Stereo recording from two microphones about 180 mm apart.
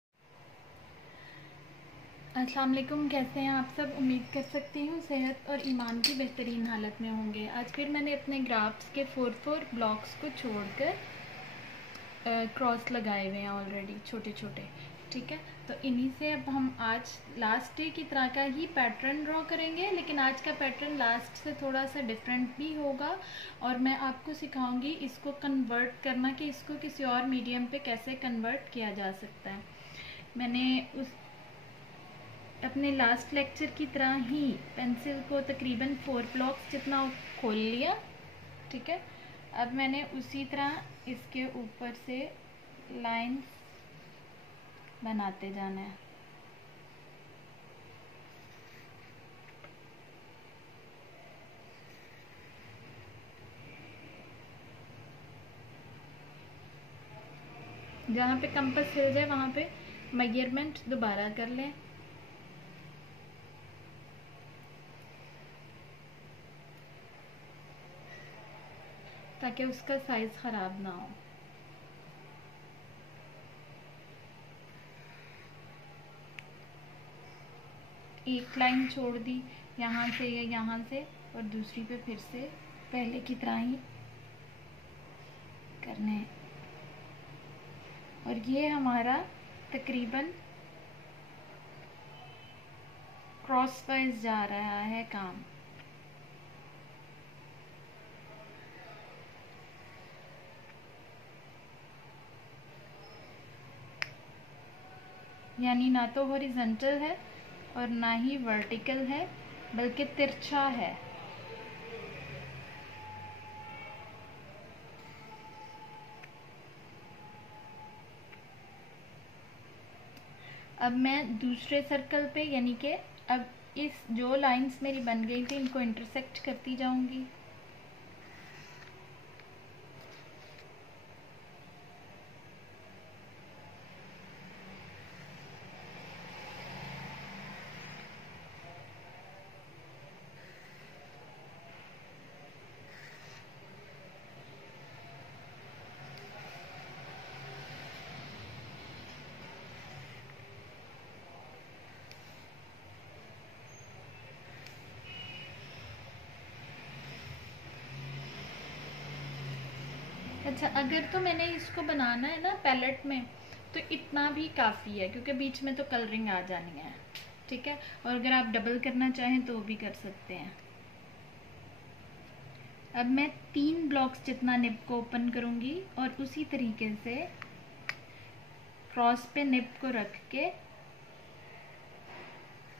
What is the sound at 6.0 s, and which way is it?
Speech, 15° right (ahead or behind).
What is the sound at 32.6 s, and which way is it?
A woman's voice, 35° left (ahead or behind).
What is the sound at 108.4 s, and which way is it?
A woman's voice, 40° left (ahead or behind).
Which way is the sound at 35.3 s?
40° left (ahead or behind).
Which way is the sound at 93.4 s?
30° left (ahead or behind).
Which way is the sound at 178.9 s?
40° left (ahead or behind).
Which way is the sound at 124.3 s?
35° left (ahead or behind).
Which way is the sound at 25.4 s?
30° left (ahead or behind).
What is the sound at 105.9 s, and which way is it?
A woman's voice, 35° left (ahead or behind).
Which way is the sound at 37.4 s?
35° left (ahead or behind).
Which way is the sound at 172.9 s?
40° left (ahead or behind).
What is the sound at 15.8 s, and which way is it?
A woman's voice, 30° left (ahead or behind).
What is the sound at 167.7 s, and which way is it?
A woman's voice, 35° left (ahead or behind).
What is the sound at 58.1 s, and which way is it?
A woman's voice, 30° left (ahead or behind).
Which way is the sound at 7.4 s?
25° left (ahead or behind).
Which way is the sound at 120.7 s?
40° left (ahead or behind).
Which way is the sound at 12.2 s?
35° left (ahead or behind).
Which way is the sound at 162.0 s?
30° left (ahead or behind).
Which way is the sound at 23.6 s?
25° left (ahead or behind).